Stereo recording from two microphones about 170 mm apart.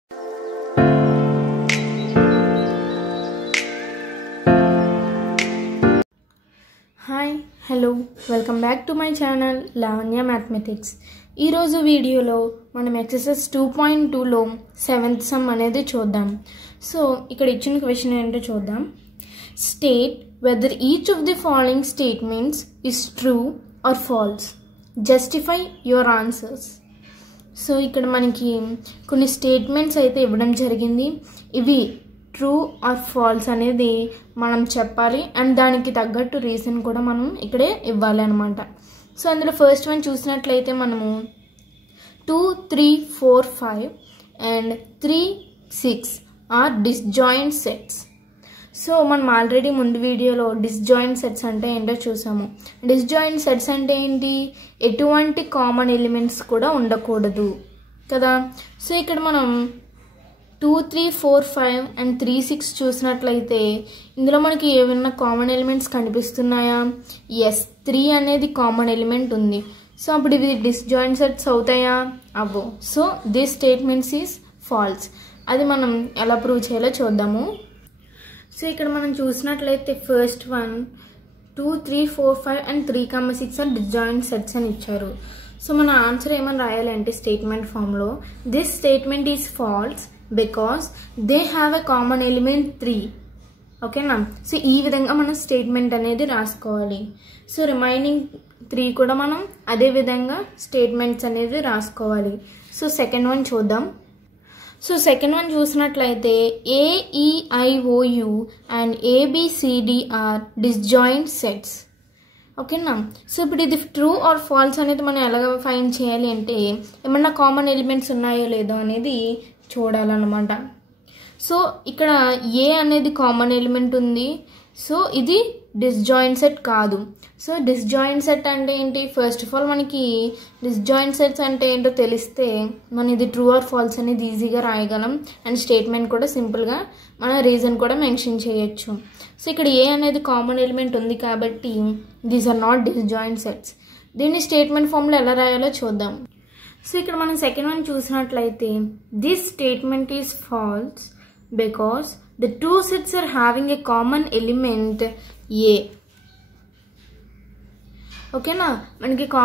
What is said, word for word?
Hi hello welcome back to my channel Lavanya mathematics. ఈరోజు వీడియోలో మనం ఎక్సర్సైజ్ టూ పాయింట్ టూలో సెవెంత్ సమ్ అనేది చూద్దాం. సో ఇక్కడ ఇచ్చిన క్వశ్చన్ ఏంటో చూద్దాం. State whether each of the following statements is true or falls. Justify your answers. So ఇక్కడ మనకి కొన్ని స్టేట్మెంట్స్ అయితే ఇవ్వడం జరిగింది. ఇవి ట్రూ ఆర్ ఫాల్స్ అనేది మనం చెప్పాలి అండ్ దానికి తగ్గట్టు రీజన్ కూడా మనం ఇక్కడే ఇవ్వాలి అనమాట. సో అందులో ఫస్ట్ వన్ చూసినట్లయితే మనము two three four five and three six are disjoint sets. So మనం ఆల్రెడీ ముందు వీడియోలో డిస్జాయింట్ సెట్స్ అంటే ఏంటో చూసాము. డిస్జాయింట్ సెట్స్ అంటే ఏంటి, ఎటువంటి కామన్ ఎలిమెంట్స్ కూడా ఉండకూడదు కదా. సో ఇక్కడ మనం two three four five and three six చూసినట్లయితే ఇందులో మనకి ఏమైనా కామన్ ఎలిమెంట్స్ కనిపిస్తున్నాయా? ఎస్, త్రీ అనేది కామన్ ఎలిమెంట్ ఉంది. సో అప్పుడు ఇవి డిస్జాయింట్ సెట్స్ అవుతాయా? అవ్వో. So this statements is false. అది మనం ఎలా ప్రూవ్ చేయాలో చూద్దాము. సో ఇక్కడ మనం చూసినట్లయితే first one two three four five and three comma six are disjoint sets అని ఇచ్చారు. సో మన ఆన్సర్ ఏమని రాయాలంటే స్టేట్మెంట్ ఫామ్లో this statement is false because they have a common element three. ఓకేనా. సో ఈ విధంగా మనం స్టేట్మెంట్ అనేది రాసుకోవాలి. సో రిమైనింగ్ త్రీ కూడా మనం అదే విధంగా స్టేట్మెంట్స్ అనేది రాసుకోవాలి. సో సెకండ్ వన్ చూద్దాం. సో సెకండ్ వన్ చూసినట్లయితే AEIOU and A B C D are disjoint sets. ఓకేనా. సో ఇప్పుడు ఇది ట్రూ ఆర్ ఫాల్స్ అనేది మనం ఎలాగ ఫైండ్ చేయాలి అంటే ఏమన్నా కామన్ ఎలిమెంట్స్ ఉన్నాయో లేదో అనేది చూడాలన్నమాట. సో ఇక్కడ ఏ అనేది కామన్ ఎలిమెంట్ ఉంది. సో ఇది డిస్జాయింట్ సెట్ కాదు. సో డిస్జాయింట్ సెట్ అంటే ఏంటి, ఫస్ట్ ఆఫ్ ఆల్ మనకి డిస్జాయింట్ సెట్స్ అంటే ఏంటో తెలిస్తే మనం ఇది ట్రూ ఆర్ ఫాల్స్ అనేది ఈజీగా రాయగలం అండ్ స్టేట్మెంట్ కూడా సింపుల్గా మన రీజన్ కూడా మెన్షన్ చేయొచ్చు. సో ఇక్కడ ఏ అనేది కామన్ ఎలిమెంట్ ఉంది కాబట్టి these are not disjoint sets. దీన్ని స్టేట్మెంట్ ఫామ్లో ఎలా రాయాలో చూద్దాం. సో ఇక్కడ మనం సెకండ్ వన్ చూసినట్లయితే this statement is false because the two sets are having a common element ఏ. ఓకేనా. మనకి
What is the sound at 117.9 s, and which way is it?
A woman's voice, 40° left (ahead or behind).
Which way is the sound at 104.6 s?
30° left (ahead or behind).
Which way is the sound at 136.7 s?
20° left (ahead or behind).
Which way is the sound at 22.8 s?
20° left (ahead or behind).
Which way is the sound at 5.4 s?
Centre (ahead or behind).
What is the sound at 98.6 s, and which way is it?
A woman's voice, 15° left (ahead or behind).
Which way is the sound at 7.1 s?
15° left (ahead or behind).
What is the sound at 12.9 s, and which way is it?
A woman's voice, 20° left (ahead or behind).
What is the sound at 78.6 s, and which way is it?
A woman's voice, 15° left (ahead or behind).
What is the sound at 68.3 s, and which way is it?
A woman's voice, 20° left (ahead or behind).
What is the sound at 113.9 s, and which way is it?
A woman's voice, 25° left (ahead or behind).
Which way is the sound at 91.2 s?
20° left (ahead or behind).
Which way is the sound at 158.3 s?
20° left (ahead or behind).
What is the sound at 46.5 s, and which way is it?
A woman's voice, 20° left (ahead or behind).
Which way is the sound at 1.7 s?
Centre (ahead or behind).